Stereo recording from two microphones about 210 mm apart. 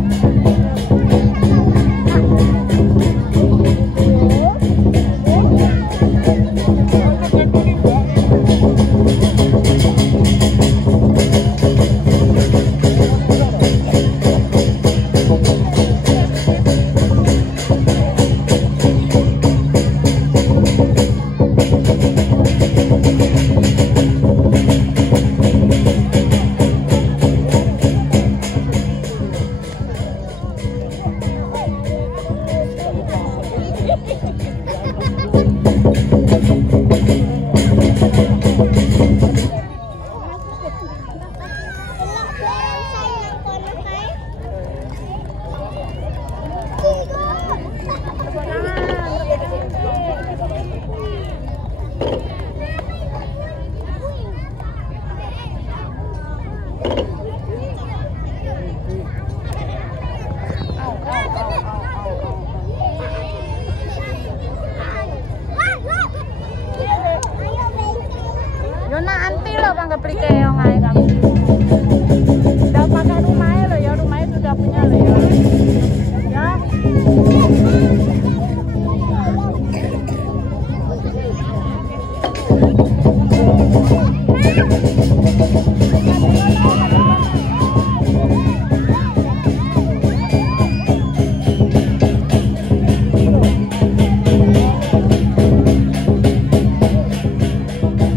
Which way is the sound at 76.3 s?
Centre (ahead or behind).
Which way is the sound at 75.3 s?
15° left (ahead or behind).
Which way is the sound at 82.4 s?
15° left (ahead or behind).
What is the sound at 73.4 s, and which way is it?
Vehicle, centre (ahead or behind).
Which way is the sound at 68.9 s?
Centre (ahead or behind).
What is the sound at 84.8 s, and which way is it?
Music, 15° left (ahead or behind).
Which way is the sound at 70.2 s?
Centre (ahead or behind).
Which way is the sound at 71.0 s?
15° left (ahead or behind).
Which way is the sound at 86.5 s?
45° right (ahead or behind).